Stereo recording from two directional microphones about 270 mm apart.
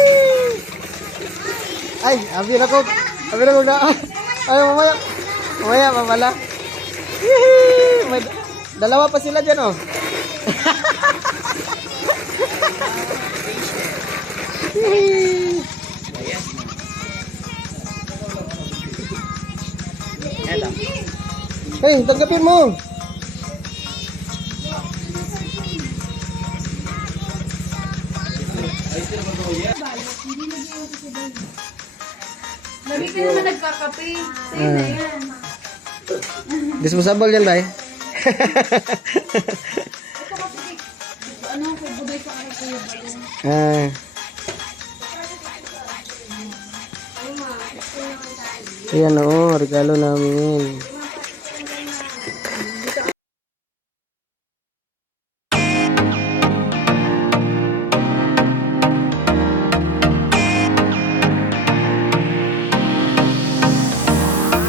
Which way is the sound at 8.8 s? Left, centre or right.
Centre.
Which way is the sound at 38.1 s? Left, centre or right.
Right.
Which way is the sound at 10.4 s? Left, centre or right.
Centre.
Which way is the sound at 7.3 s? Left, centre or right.
Centre.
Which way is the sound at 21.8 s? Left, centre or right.
Centre.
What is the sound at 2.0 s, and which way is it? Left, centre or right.
Speech, centre.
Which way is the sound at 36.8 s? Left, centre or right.
Right.